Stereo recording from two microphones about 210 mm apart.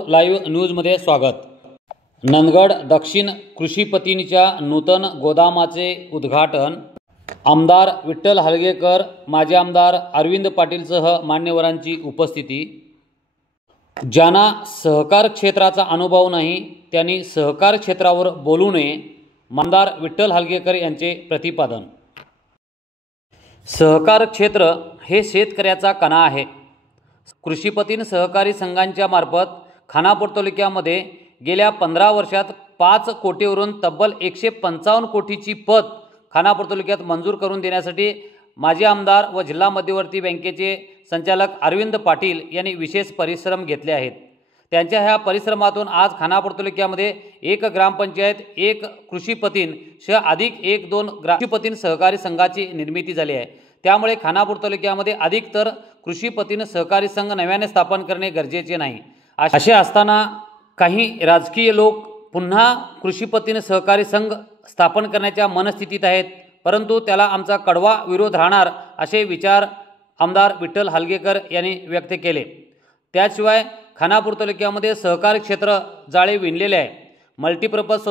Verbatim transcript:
Live न्यूजमध्ये स्वागत। नंदगड दक्षिण कृषीपतींच्या नूतन गोदामाचे उद्घाटन आमदार विठ्ठल हलगेकर, माजी आमदार अरविंद पाटीलसह मान्यवरांची उपस्थिती। ज्यांना सहकार क्षेत्राचा अनुभव नाही त्यांनी सहकार क्षेत्रावर बोलू नये, आमदार विठ्ठल हलगेकर यांचे प्रतिपादन। सहकार क्षेत्र हे शेतकऱ्याचा कणा आहे। कृषीपतीन सहकारी संघांच्या मार्फत खानापूर तालुक्यामध्ये गेल्या पंधरा वर्षात पाच कोटीवरून तब्बल एकशे पंचावन्न कोटीची पत खानापूर तालुक्यात मंजूर करून देण्यासाठी माजी आमदार व जिल्हा मध्यवर्ती बँकेचे संचालक अरविंद पाटील यांनी विशेष परिश्रम घेतले आहेत। त्यांच्या ह्या परिश्रमातून आज खानापूर तालुक्यामध्ये एक ग्रामपंचायत, एक कृषीपतीन श अधिक एक दोन कृषीपतीन सहकारी संघाची निर्मिती झाली आहे। त्यामुळे खानापूर तालुक्यामध्ये अधिक तर कृषीपतीन सहकारी संघ नव्याने स्थापन करणे गरजेचे नाही। असे असताना काही राजकीय लोक पुन्हा कृषीपतीन सहकारी संघ स्थापन करण्याच्या मनस्थितीत आहेत, परंतु त्याला आमचा कडवा विरोध राहणार असे विचार आमदार विठ्ठल हलगेकर यांनी व्यक्त केले। त्याशिवाय खानापूर तालुक्यामध्ये सहकारी क्षेत्र जाळे विणलेले आहे। मल्टीपर्पज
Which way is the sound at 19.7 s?
25° left (ahead or behind).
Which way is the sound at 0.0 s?
25° left (ahead or behind).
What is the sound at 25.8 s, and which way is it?
A man's voice, 25° left (ahead or behind).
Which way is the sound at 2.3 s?
25° left (ahead or behind).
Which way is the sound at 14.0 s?
25° left (ahead or behind).